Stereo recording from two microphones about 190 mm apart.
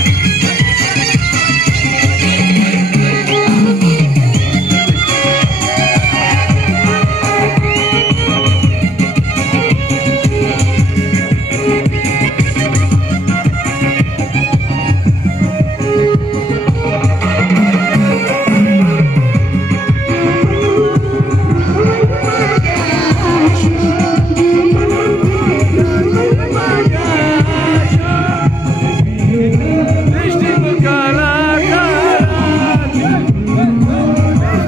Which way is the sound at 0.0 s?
55° left (ahead or behind).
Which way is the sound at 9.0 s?
35° left (ahead or behind).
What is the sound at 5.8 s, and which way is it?
Music, 45° left (ahead or behind).